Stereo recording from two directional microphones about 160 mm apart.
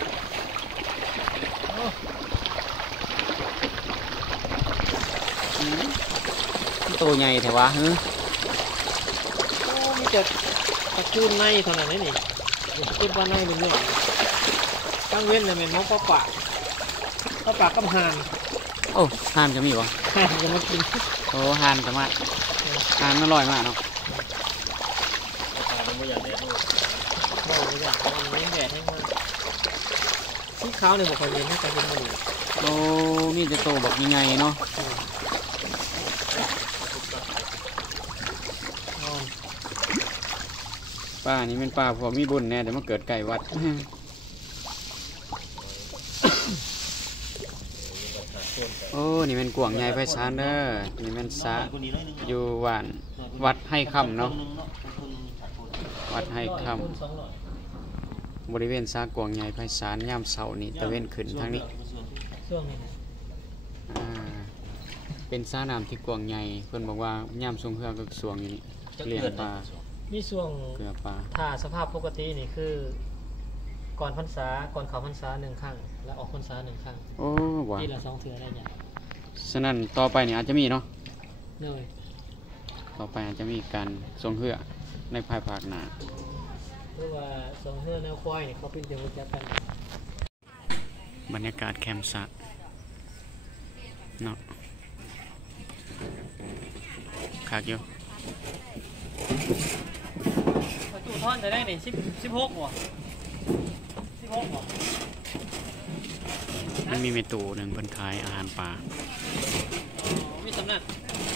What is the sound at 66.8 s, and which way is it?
Speech, 25° left (ahead or behind).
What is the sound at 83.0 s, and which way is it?
Speech, centre (ahead or behind).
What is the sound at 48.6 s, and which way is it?
Speech, 15° left (ahead or behind).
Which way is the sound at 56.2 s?
Centre (ahead or behind).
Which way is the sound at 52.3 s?
5° left (ahead or behind).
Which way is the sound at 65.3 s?
30° left (ahead or behind).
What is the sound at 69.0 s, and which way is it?
Speech, 30° left (ahead or behind).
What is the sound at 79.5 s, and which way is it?
Speech, 5° left (ahead or behind).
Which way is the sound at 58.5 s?
20° left (ahead or behind).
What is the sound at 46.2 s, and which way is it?
Sneeze, 35° left (ahead or behind).